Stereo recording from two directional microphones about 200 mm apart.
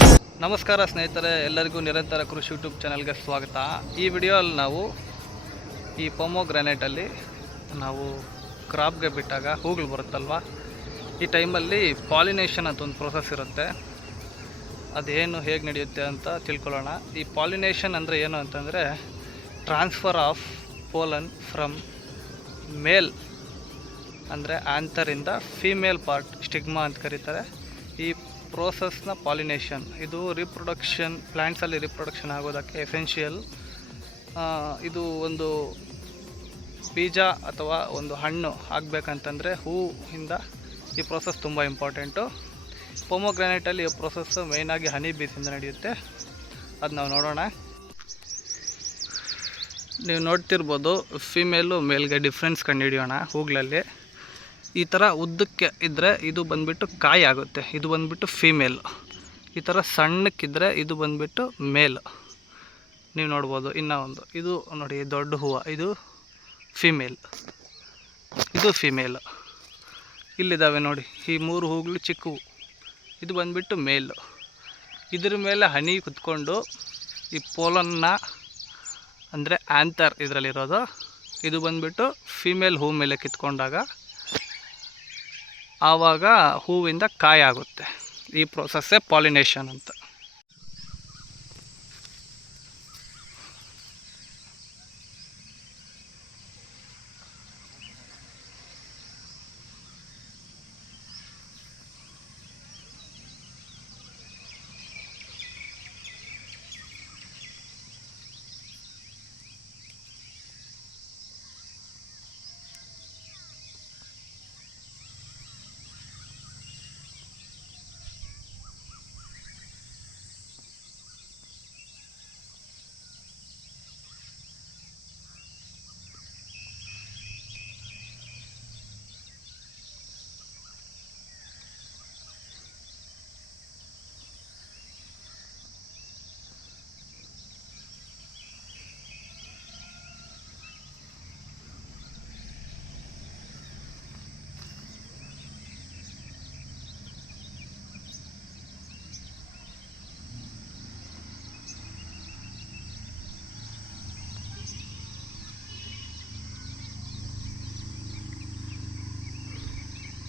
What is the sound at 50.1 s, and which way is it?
Speech, 10° right (ahead or behind).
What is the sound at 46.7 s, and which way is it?
Speech, 5° left (ahead or behind).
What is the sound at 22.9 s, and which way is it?
Speech, centre (ahead or behind).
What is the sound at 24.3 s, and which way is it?
Speech, centre (ahead or behind).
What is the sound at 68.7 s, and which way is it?
Speech, centre (ahead or behind).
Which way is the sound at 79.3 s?
5° left (ahead or behind).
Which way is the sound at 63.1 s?
5° right (ahead or behind).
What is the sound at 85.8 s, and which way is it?
Speech, centre (ahead or behind).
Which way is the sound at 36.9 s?
Centre (ahead or behind).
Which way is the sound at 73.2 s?
Centre (ahead or behind).